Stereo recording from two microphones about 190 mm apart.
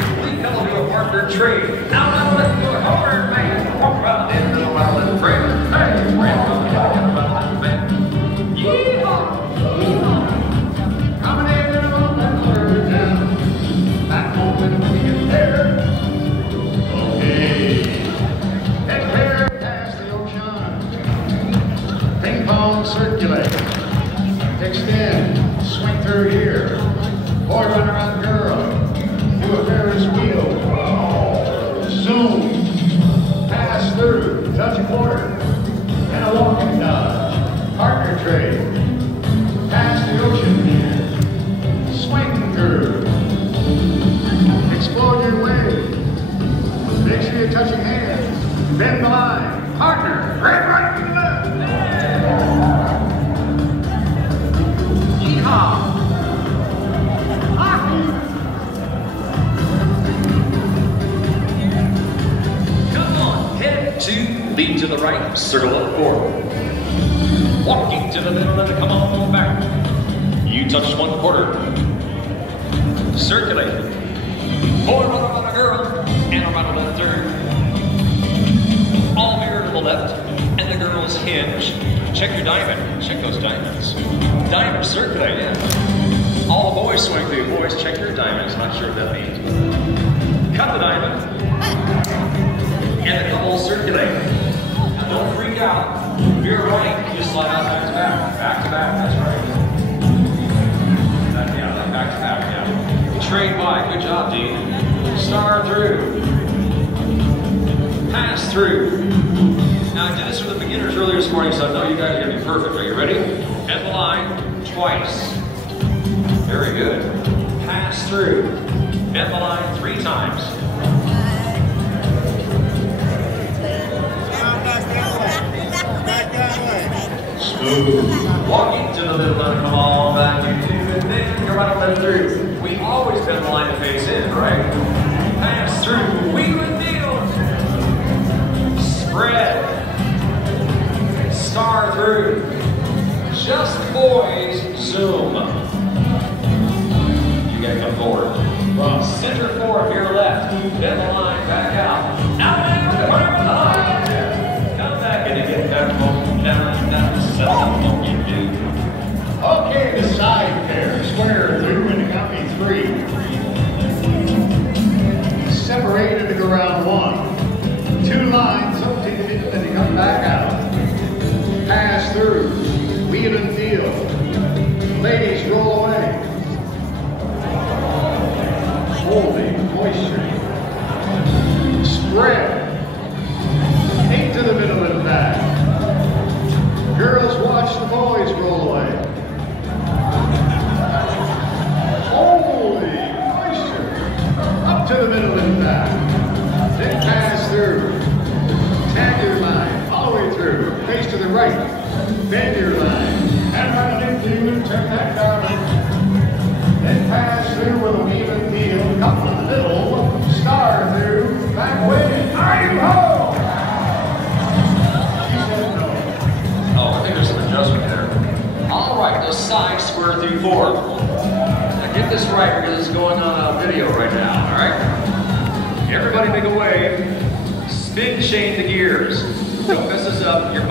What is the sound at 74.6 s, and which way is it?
Music, 40° left (ahead or behind).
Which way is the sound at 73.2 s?
30° left (ahead or behind).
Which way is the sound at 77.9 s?
35° left (ahead or behind).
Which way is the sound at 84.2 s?
35° left (ahead or behind).